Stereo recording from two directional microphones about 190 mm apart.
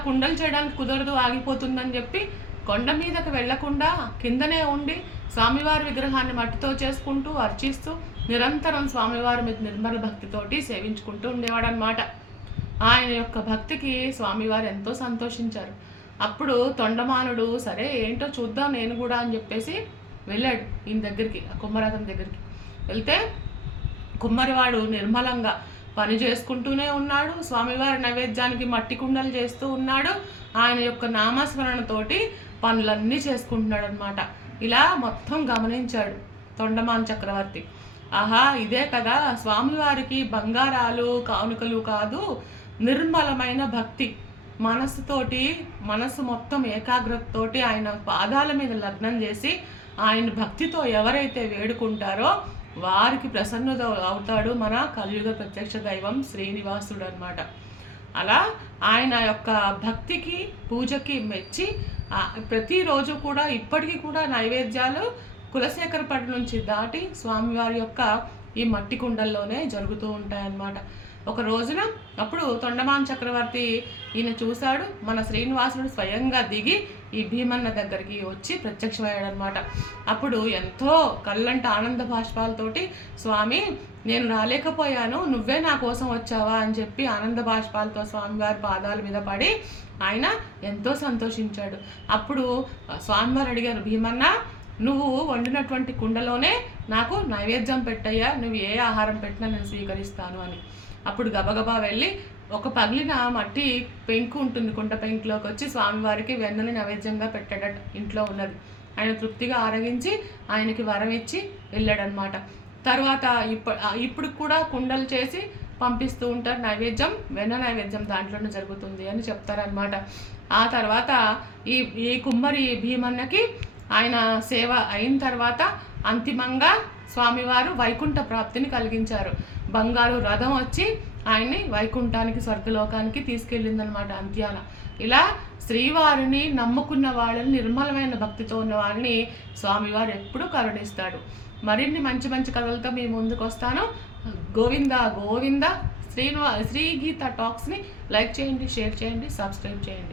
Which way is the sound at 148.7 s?
15° left (ahead or behind).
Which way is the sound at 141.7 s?
15° left (ahead or behind).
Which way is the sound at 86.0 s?
15° left (ahead or behind).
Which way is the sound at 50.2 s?
10° left (ahead or behind).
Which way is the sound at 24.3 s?
10° left (ahead or behind).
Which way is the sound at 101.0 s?
15° left (ahead or behind).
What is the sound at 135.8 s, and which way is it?
Speech, 15° left (ahead or behind).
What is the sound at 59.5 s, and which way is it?
Speech, 10° left (ahead or behind).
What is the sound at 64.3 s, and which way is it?
Speech, 15° left (ahead or behind).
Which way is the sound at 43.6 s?
10° left (ahead or behind).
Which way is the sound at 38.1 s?
10° left (ahead or behind).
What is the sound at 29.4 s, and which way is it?
A woman's voice, 10° left (ahead or behind).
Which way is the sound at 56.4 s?
10° left (ahead or behind).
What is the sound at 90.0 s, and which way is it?
A woman's voice, 15° left (ahead or behind).